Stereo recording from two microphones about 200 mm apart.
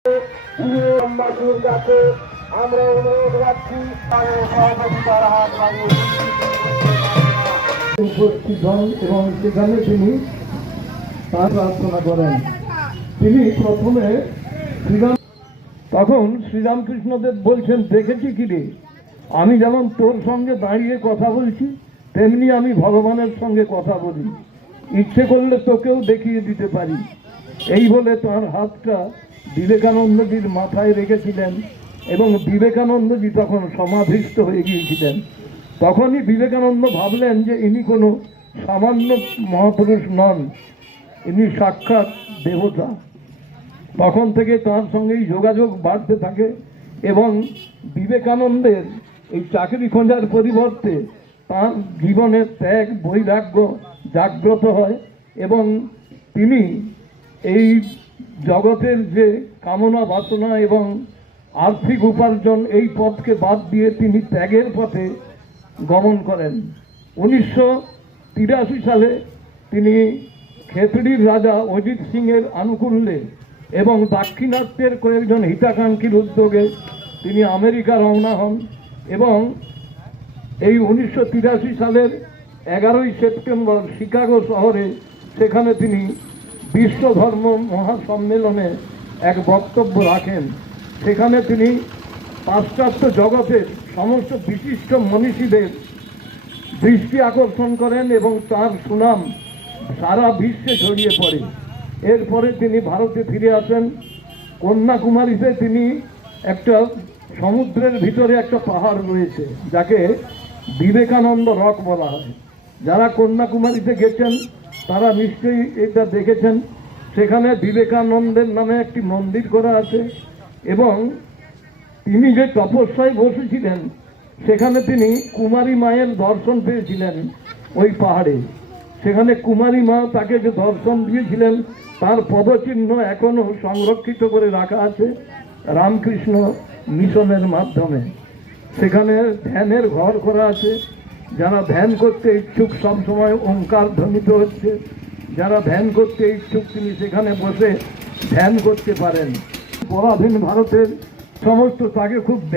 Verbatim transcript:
মোহাম্মদের কাছে আমরা অনুরোধ রাখছি তাদের সহযোগিতার হাত বাড়িয়ে উপস্থিত হন এবং সেখানে তিনি তার প্রার্থনা করেন। তিনি প্রথমে শ্রীরাম তখন শ্রীরামকৃষ্ণদেব বলছেন, দেখেছি কি রে, আমি যেমন তোর সঙ্গে দাঁড়িয়ে কথা বলছি তেমনি আমি ভগবানের সঙ্গে কথা বলি, ইচ্ছে করলে তোকেও দেখিয়ে দিতে পারি। এই বলে তার হাতটা বিবেকানন্দজির মাথায় রেখেছিলেন এবং বিবেকানন্দজি তখন সমাধিস্থ হয়ে গিয়েছিলেন। তখনই বিবেকানন্দ ভাবলেন যে ইনি কোনো সামান্য মহাপুরুষ নন, ইনি সাক্ষাৎ দেবতা। তখন থেকে তার সঙ্গেই যোগাযোগ বাড়তে থাকে এবং বিবেকানন্দের এই চাকরি খোঁজার পরিবর্তে তার জীবনের ত্যাগ বৈরাগ্য জাগ্রত হয় এবং তিনি এই জগতের যে কামনা বাসনা এবং আর্থিক উপার্জন এই পথকে বাদ দিয়ে তিনি ত্যাগের পথে গমন করেন। উনিশশো তিরাশি সালে তিনি খেতড়ির রাজা অজিত সিংয়ের আনুকূল্যে এবং দাক্ষিণাত্যের কয়েকজন হিতাকাঙ্ক্ষীর উদ্যোগে তিনি আমেরিকা রওনা হন এবং এই উনিশশো তিরাশি সালের এগারোই সেপ্টেম্বর শিকাগো শহরে সেখানে তিনি বিশ্ব ধর্ম মহাসম্মেলনে এক বক্তব্য রাখেন। সেখানে তিনি পাশ্চাত্য জগতের সমস্ত বিশিষ্ট মনীষীদের দৃষ্টি আকর্ষণ করেন এবং তার সুনাম সারা বিশ্বে ছড়িয়ে পড়ে। এরপরে তিনি ভারতে ফিরে আসেন। কন্যাকুমারীতে তিনি একটা সমুদ্রের ভিতরে একটা পাহাড় রয়েছে যাকে বিবেকানন্দ রক বলা হয়। যারা কন্যাকুমারীতে গেছেন তারা নিশ্চয়ই এটা দেখেছেন। সেখানে বিবেকানন্দের নামে একটি মন্দির করা আছে এবং তিনি যে তপস্যায় বসেছিলেন সেখানে তিনি কুমারী মায়ের দর্শন পেয়েছিলেন ওই পাহাড়ে। সেখানে কুমারী মা তাকে যে দর্শন দিয়েছিলেন তার পদচিহ্ন এখনও সংরক্ষিত করে রাখা আছে রামকৃষ্ণ মিশনের মাধ্যমে। সেখানে ধ্যানের ঘর করা আছে। যারা ধ্যান করতে ইচ্ছুক সবসময় ওঙ্কার ধ্বনিত হচ্ছে, যারা ধ্যান করতে ইচ্ছুক তিনি সেখানে বসে ধ্যান করতে পারেন। পরাধীন ভারতের সমস্ত তাকে খুব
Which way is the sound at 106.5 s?
60° left (ahead or behind).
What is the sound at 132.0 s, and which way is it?
Speech, 55° left (ahead or behind).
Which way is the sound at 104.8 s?
55° left (ahead or behind).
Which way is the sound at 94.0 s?
35° left (ahead or behind).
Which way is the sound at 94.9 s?
45° left (ahead or behind).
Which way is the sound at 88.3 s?
50° left (ahead or behind).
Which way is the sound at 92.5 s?
55° left (ahead or behind).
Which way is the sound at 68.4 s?
65° left (ahead or behind).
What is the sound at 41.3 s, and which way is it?
Speech, 65° left (ahead or behind).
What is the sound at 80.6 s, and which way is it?
A man's voice, 60° left (ahead or behind).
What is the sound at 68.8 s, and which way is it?
Speech, 50° left (ahead or behind).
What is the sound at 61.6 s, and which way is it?
A man's voice, 40° left (ahead or behind).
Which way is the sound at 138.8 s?
55° left (ahead or behind).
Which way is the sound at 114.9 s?
55° left (ahead or behind).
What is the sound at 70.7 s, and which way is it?
A man's voice, 50° left (ahead or behind).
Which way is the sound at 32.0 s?
45° left (ahead or behind).